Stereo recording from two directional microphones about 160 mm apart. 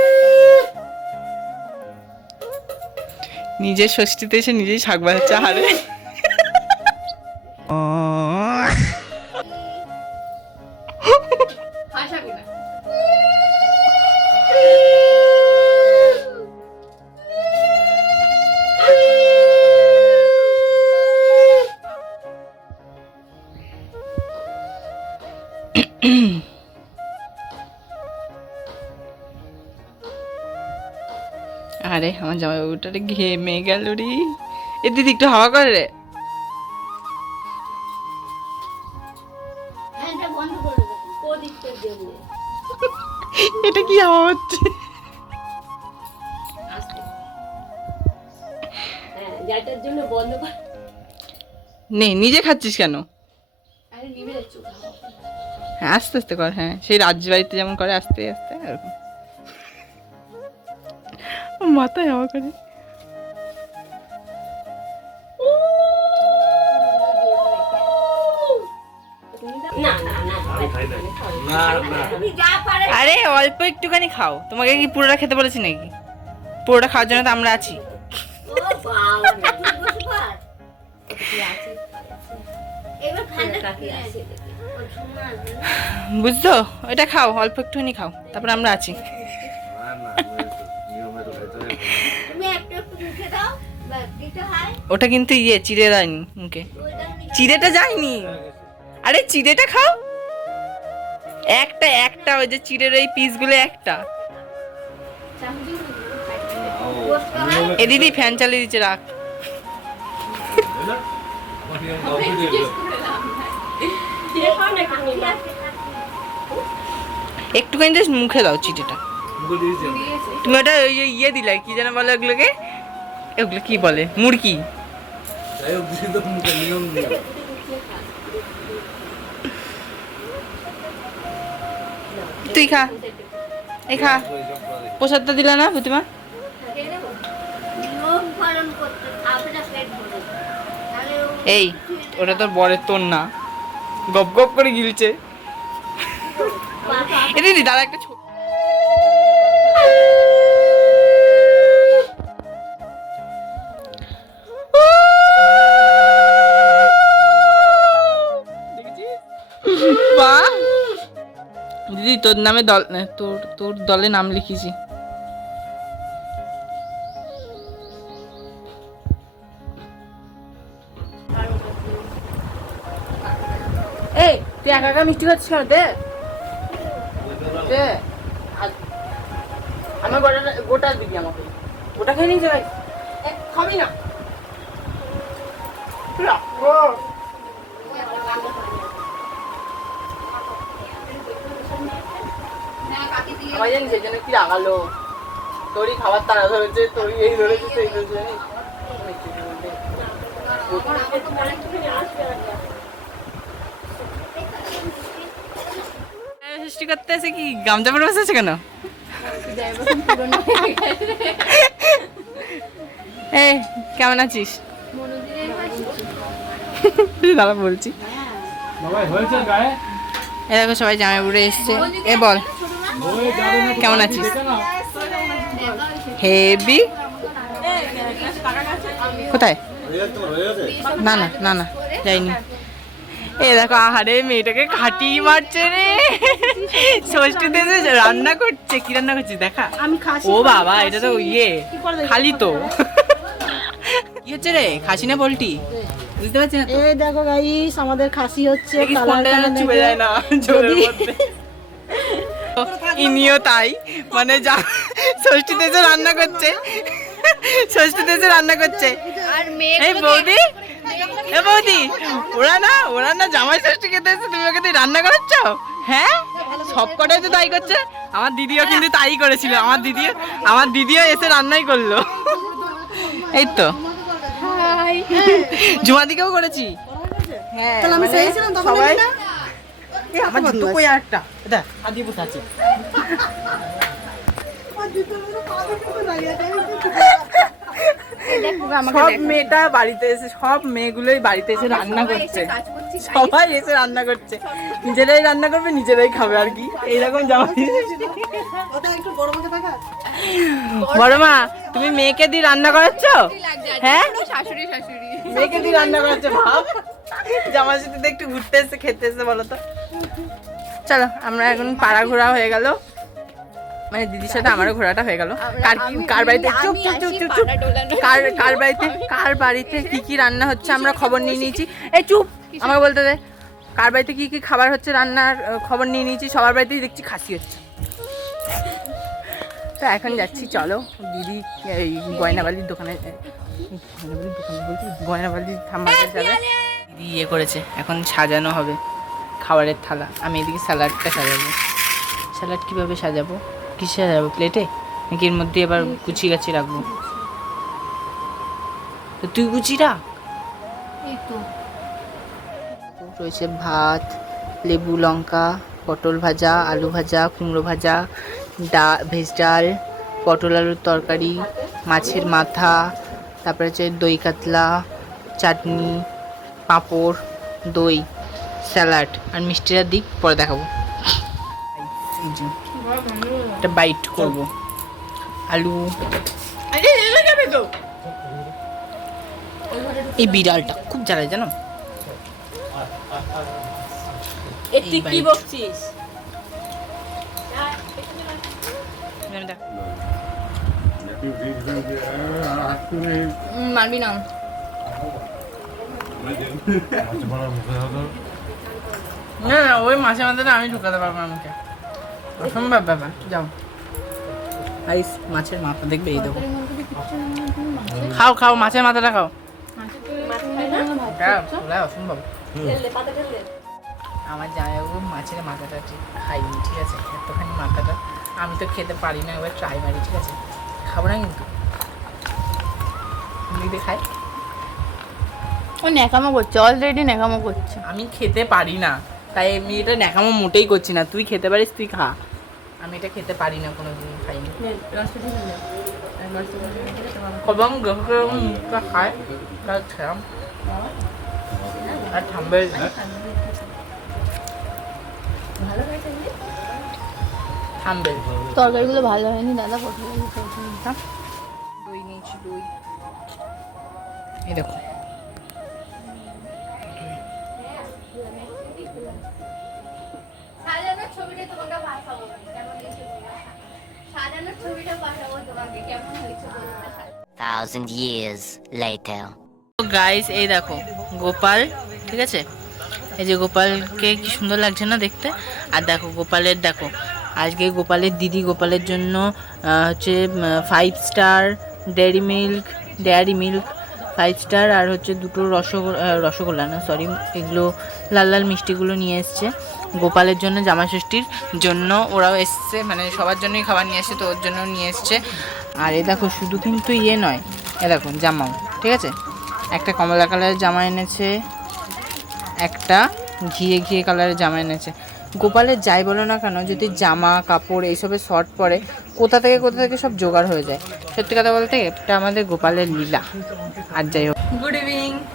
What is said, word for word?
নিজের ষষ্ঠীতে এসে নিজেই শাক বাজাচ্ছে। হারে আরে আমার জামাইবাবুটারে ঘেমে গেল রে। এ দিদি একটু হাওয়া করে রে। এটা কি হাওয়া হচ্ছে? নে নিজে খাচ্ছিস কেন? হ্যাঁ আস্তে আস্তে কর। হ্যাঁ সেই রাজবাড়িতে যেমন করে আস্তে আস্তে এরকম মাথায় হাওয়া করে। আরে অল্প একটুখানি খাও। তোমাকে কি পুরোটা খেতে বলেছি নাকি? পুরোটা খাওয়ার জন্য তো আমরা আছি। বুঝছো? এটা খাও, অল্প একটুখানি খাও, তারপর আমরা আছি। ওটা কিন্তু ইয়ে চিড়ে দেয়নি মুখে, চিড়েটা যায়নি। আরে চিড়েটা খাও, একটা একটা ওই যে চিড়ের এই পিসগুলো একটা। এ দিদি ফ্যান চালিয়ে দিচ্ছে, রাখ। একটুখানি জাস্ট মুখে দাও চিড়েটা। তুমি ওটা ওই ইয়ে দিলে কি যেন বলে ওগুলোকে, ওগুলো কি বলে, মুরগি। তুই খা, এই খা। প্রসাদটা দিলা না প্রতিমা? এই ওটা তোর বরের, তোর না। গপ গপ করে গিলছে। এ দিদি দাদা একটা ছোট দিদি তোর নামে দল, তোর তোর দলে নাম লিখেছি। এই তুই একা একা মিষ্টি খাচ্ছিস দে দে, আমার গোটা গোটা দিবি আমাকে। গোটা খেয়ে নিয়ে যাই, খাবি না? সেজন্য কি রাগালো? তোরই খাবার তারা ধরেছে, তোরই এই ধরেছে সেই ধরেছে। সৃষ্টি করতে এসে কি গামছা পরে বসেছে কেন? এই কেমন আছিস? দাদা বলছি এ দেখো সবাই জামাই বুড়ে এসছে। এ বল কেমন আছিস? হেবি। কোথায়? না না না না যাইনি। এ দেখো আহারে মেয়েটাকে খাটি মারছে রে। ষষ্ঠীতে রান্না করছে। কি রান্না করছিস দেখা? ও বাবা এটা তো ইয়ে খালি তো। কি হচ্ছে রে? খাসি না পোল্ট্রি? বুঝতে পারছি না। এই দেখো গাইস আমাদের খাসি হচ্ছে। চুপে যায় না ইনিও তাই, মানে যা ষষ্ঠীতে যে রান্না করছে, ষষ্ঠীতে যে রান্না করছে। এই বৌদি, এ বৌদি ওরা না ওরা না জামাই ষষ্ঠী খেতে এসে তুমি ওকে রান্না করাচ্ছ? হ্যাঁ সব কটাই তো তাই করছে। আমার দিদিও কিন্তু তাই করেছিল। আমার দিদিও আমার দিদিও এসে রান্নাই করলো। এই তো জুমাদিকেও করেছি। হ্যাঁ তাহলে আমি চাইছিলাম তখন না এই আমার জুতো কই আরেকটা এটা আদি বসে আছে আমার জুতো পুরো পাগল করে লাগিয়ে দেয় এই দেখো আমাকে সব মেয়েটা বাড়িতে এসে সব মেয়েগুলোই বাড়িতে এসে রান্না করছে সবাই এসে রান্না করছে নিজেরাই রান্না করবে নিজেরাই খাবে আর কি এইরকম জামা ওটা একটু বড় মতো টাকা বড় মা তুমি মেয়েকে দিয়ে রান্না করাচ্ছ হ্যাঁ শাশুড়ি শাশুড়ি মেয়েকে দিয়ে রান্না করাচ্ছ ভাব জামার সাথে একটু ঘুরতে এসে খেতে এসে বলো তো চলো আমরা এখন পাড়া ঘোরা হয়ে গেল মানে দিদির সাথে আমারও ঘোরাটা হয়ে গেল কার কার বাড়িতে চুপ চুপ চুপ চুপ চুপ কার কার বাড়িতে কার বাড়িতে কি কি রান্না হচ্ছে আমরা খবর নিয়ে নিয়েছি এই চুপ আমাকে বলতে দে কার বাড়িতে কি কি খাবার হচ্ছে রান্নার খবর নিয়ে নিয়েছি সবার বাড়িতেই দেখছি খাসি হচ্ছে তো এখন যাচ্ছি চলো দিদি এই গয়নাবালির দোকানে গয়নাবালির দোকানে বলছি গয়নাবালির ঠাম্মার কাছে যাবে দিদি ইয়ে করেছে এখন সাজানো হবে খাবারের থালা আমি এদিকে স্যালাডটা সাজাবো স্যালাড কীভাবে সাজাবো কী সাজাবো প্লেটে নাকি এর মধ্যে এবার কুচি গাছি রাখবো তো তুই কুচি রাখ এই তো রয়েছে ভাত লেবু লঙ্কা পটল ভাজা আলু ভাজা কুমড়ো ভাজা ডাল ভেজ ডাল পটল আলুর তরকারি মাছের মাথা তারপরে হচ্ছে দই কাতলা চাটনি পাঁপড় দই স্যালাড আর মিষ্টিটা দিক পরে দেখাবো একটা বাইট করবো আলু এই বিড়ালটা খুব জ্বালায় জানো কি বকছিস মারবি না না না ওই মাঝে মাঝে আমি ঢুকাতে পারবো আমাকে অসম্ভব ব্যাপার যাও আইস মাছের মাথা দেখবে এই দেখো খাও খাও মাছের মাথাটা খাও অসম্ভব আমার জামাইবাবু মাছের মাথাটা ঠিক খাইনি ঠিক আছে এতখানি মাথাটা আমি তো খেতে পারি না এবার ট্রাই মারি ঠিক আছে খাবো না কিন্তু দিদি খাই ও ন্যাকামো করছে অলরেডি ন্যাকামো করছে আমি খেতে পারি না তাই আমি এটা ন্যাকামো মোটেই করছি না তুই খেতে পারিস তুই খা আমি এটা খেতে পারি না কোনো দিন খাইনি কবং মুখটা খায় তার খেলাম আর থামবে থামবে তরকারিগুলো ভালো হয়নি দাদা পটল দই নিয়েছি দই এই দেখো thousand years later গাইস এই দেখো গোপাল ঠিক আছে এই যে গোপালকে কি সুন্দর লাগছে না দেখতে আর দেখো গোপালের দেখো আজকে গোপালের দিদি গোপালের জন্য হচ্ছে five star dairy milk dairy milk five star আর হচ্ছে দুটো রসগোল্লা রসগোল্লা না সরি এগুলো লাল লাল মিষ্টিগুলো নিয়ে এসছে গোপালের জন্য জামা ষষ্ঠীর জন্য ওরাও এসছে মানে সবার জন্যই খাবার নিয়ে এসছে তো ওর জন্য নিয়ে এসছে আর এ দেখো শুধু কিন্তু ইয়ে নয় এ দেখো জামাও ঠিক আছে একটা কমলা কালারের জামা এনেছে একটা ঘিয়ে ঘিয়ে কালারের জামা এনেছে গোপালের যাই বলো না কেন যদি জামা কাপড় এইসবের শর্ট পরে কোথা থেকে কোথা থেকে সব জোগাড় হয়ে যায় সত্যি কথা বলতে এটা আমাদের গোপালের লীলা আর যাই হোক গুড ইভিনিং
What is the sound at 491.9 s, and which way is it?
Speech, 5° right (ahead or behind).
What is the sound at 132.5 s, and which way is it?
Speech, 15° left (ahead or behind).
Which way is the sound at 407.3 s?
Centre (ahead or behind).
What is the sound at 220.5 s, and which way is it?
Speech, centre (ahead or behind).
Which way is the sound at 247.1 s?
35° left (ahead or behind).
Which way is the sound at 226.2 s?
15° left (ahead or behind).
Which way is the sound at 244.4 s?
Centre (ahead or behind).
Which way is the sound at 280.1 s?
10° left (ahead or behind).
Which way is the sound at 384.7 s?
35° left (ahead or behind).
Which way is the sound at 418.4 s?
Centre (ahead or behind).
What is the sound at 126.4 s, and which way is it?
Speech, 10° left (ahead or behind).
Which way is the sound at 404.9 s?
15° left (ahead or behind).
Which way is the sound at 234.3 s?
10° left (ahead or behind).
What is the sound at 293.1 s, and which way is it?
A woman's voice, 20° left (ahead or behind).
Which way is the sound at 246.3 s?
80° right.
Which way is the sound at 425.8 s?
35° right (ahead or behind).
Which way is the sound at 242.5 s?
5° left (ahead or behind).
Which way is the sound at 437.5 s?
5° left (ahead or behind).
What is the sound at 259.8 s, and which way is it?
A woman's voice, 5° left (ahead or behind).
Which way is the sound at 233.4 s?
20° left (ahead or behind).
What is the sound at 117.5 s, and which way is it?
Speech, 10° left (ahead or behind).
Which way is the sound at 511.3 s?
Centre (ahead or behind).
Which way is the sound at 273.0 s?
20° left (ahead or behind).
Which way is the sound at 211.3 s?
15° left (ahead or behind).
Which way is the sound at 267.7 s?
10° left (ahead or behind).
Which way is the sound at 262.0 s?
5° right (ahead or behind).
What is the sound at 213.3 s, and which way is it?
A woman's voice, 25° left (ahead or behind).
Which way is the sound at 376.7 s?
90° right.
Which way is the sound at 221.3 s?
30° left (ahead or behind).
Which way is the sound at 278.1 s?
30° right (ahead or behind).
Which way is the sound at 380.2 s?
40° right (ahead or behind).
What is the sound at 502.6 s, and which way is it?
Speech, centre (ahead or behind).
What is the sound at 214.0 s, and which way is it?
Speech, 10° left (ahead or behind).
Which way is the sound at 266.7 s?
15° right (ahead or behind).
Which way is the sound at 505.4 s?
20° left (ahead or behind).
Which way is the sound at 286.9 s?
20° left (ahead or behind).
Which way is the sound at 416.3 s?
5° right (ahead or behind).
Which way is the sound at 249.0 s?
5° left (ahead or behind).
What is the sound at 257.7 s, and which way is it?
A woman's voice, 5° left (ahead or behind).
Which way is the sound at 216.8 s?
5° left (ahead or behind).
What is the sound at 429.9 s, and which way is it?
Speech, 80° left.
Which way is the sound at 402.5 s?
Centre (ahead or behind).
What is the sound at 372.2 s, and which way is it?
Music, 20° left (ahead or behind).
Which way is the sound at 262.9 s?
10° left (ahead or behind).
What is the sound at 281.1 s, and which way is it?
A woman's voice, 25° left (ahead or behind).